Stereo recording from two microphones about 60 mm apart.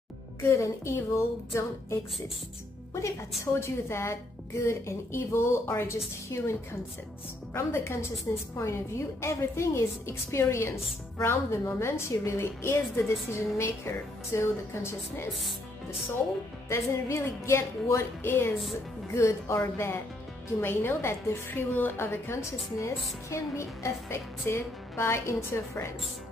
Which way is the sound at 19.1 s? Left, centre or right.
Left.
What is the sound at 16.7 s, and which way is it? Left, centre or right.
A woman's voice, left.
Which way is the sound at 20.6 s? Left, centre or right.
Left.